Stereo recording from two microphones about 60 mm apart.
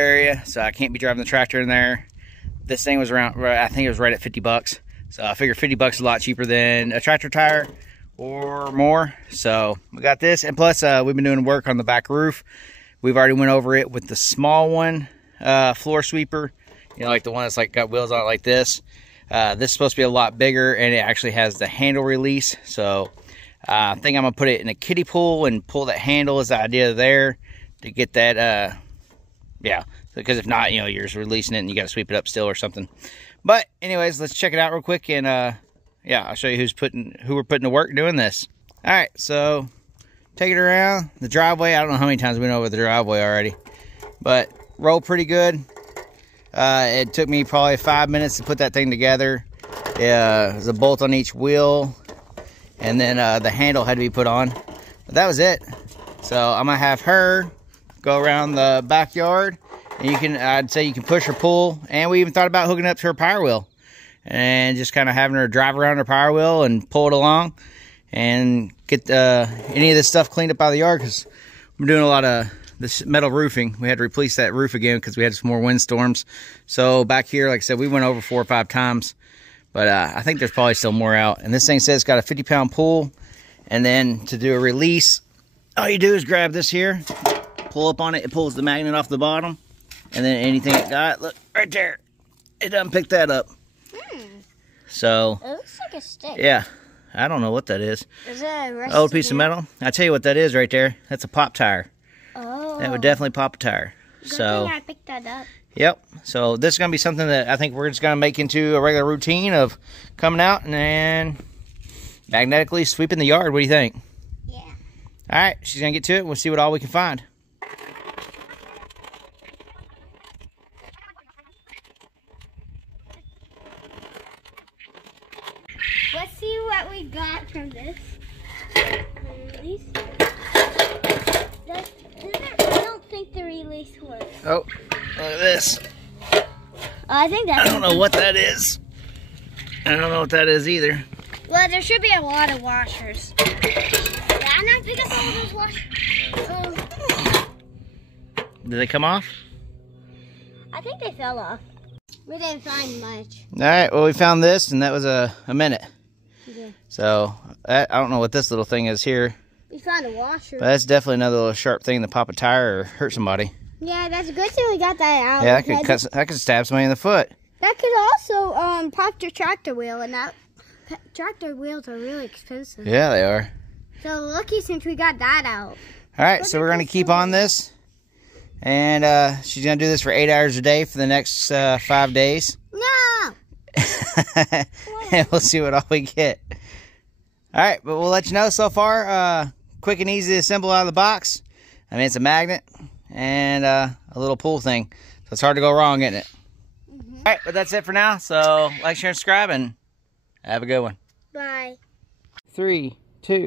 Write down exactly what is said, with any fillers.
area, so I can't be driving the tractor in there. This thing was around, I think it was right at fifty bucks. So I figured fifty bucks is a lot cheaper than a tractor tire or more. So we got this, and plus uh, we've been doing work on the back roof. We've already went over it with the small one, uh, floor sweeper. You know, like the one that's like got wheels on it like this. Uh, this is supposed to be a lot bigger, and it actually has the handle release. So uh, I think I'm gonna put it in a kiddie pool and pull that handle is the idea there to get that, uh, yeah. Because if not, you know, you're just releasing it and you got to sweep it up still or something. But anyways, let's check it out real quick, and uh, yeah, I'll show you who's putting, who we're putting to work doing this. All right, so take it around the driveway. I don't know how many times we went over the driveway already, but rolled pretty good. Uh, it took me probably five minutes to put that thing together. Uh, there's a bolt on each wheel, and then uh, the handle had to be put on. But that was it. So I'm gonna have her go around the backyard. And you can, I'd say you can push or pull, and we even thought about hooking up to her power wheel and just kind of having her drive around her power wheel and pull it along and get uh, any of this stuff cleaned up out of the yard, because we're doing a lot of this metal roofing. We had to replace that roof again because we had some more windstorms. So back here, like I said, we went over four or five times, but uh, I think there's probably still more out. And this thing says it's got a fifty pound pull, and then to do a release, all you do is grab this here, pull up on it, it pulls the magnet off the bottom. And then anything it got, look, right there. It doesn't pick that up. Hmm. So. It looks like a stick. Yeah. I don't know what that is. Is that a rusty old piece of metal? I'll tell you what that is right there. That's a pop tire. Oh. That would definitely pop a tire. Good so. thing I picked that up. Yep. So this is going to be something that I think we're just going to make into a regular routine of coming out and then magnetically sweeping the yard. What do you think? Yeah. All right. She's going to get to it. We'll see what all we can find. Let's see what we got from this. Release. Does, I don't think the release works. Oh, look at this. Oh, I think that's. I don't know what that is. I don't know what that is either. Well, there should be a lot of washers. Yeah, I'm not picking up all those washers. Oh. Did they come off? I think they fell off. We didn't find much. All right, well, we found this, and that was a, a minute. Yeah. So, I, I don't know what this little thing is here. We found a washer. But that's definitely another little sharp thing to pop a tire or hurt somebody. Yeah, that's a good thing we got that out. Yeah, I could, cut, I could stab somebody in the foot. That could also um, pop your tractor wheel, and that tractor wheels are really expensive. Yeah, they are. So, lucky since we got that out. All right, Look so we're going to keep on this. And uh, she's going to do this for eight hours a day for the next uh, five days. No! And we'll see what all we get. All right, but we'll let you know so far. Uh, quick and easy to assemble out of the box. I mean, it's a magnet and uh, a little pull thing. So it's hard to go wrong, isn't it? Mm-hmm. All right, but that's it for now. So like, share, and subscribe, and have a good one. Bye. Three, two.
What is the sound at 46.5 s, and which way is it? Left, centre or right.
Speech, left.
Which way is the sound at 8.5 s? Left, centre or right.
Left.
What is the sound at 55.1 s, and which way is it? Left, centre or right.
Speech, left.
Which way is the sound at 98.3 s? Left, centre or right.
Left.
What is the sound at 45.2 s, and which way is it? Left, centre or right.
Dishes, left.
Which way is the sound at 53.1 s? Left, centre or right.
Left.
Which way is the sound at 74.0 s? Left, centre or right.
Left.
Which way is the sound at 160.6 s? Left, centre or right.
Centre.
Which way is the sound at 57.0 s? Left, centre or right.
Left.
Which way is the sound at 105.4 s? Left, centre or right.
Left.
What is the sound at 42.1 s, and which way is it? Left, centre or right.
Speech, left.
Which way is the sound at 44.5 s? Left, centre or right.
Left.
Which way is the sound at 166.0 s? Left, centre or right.
Left.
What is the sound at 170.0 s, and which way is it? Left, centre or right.
Speech, left.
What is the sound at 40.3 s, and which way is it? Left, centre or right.
Speech, left.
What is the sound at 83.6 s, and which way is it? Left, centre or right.
Speech, centre.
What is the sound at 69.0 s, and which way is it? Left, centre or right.
Speech, left.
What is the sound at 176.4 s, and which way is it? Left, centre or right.
Speech, left.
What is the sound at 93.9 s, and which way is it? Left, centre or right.
Dog, left.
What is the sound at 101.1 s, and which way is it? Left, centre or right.
Speech, left.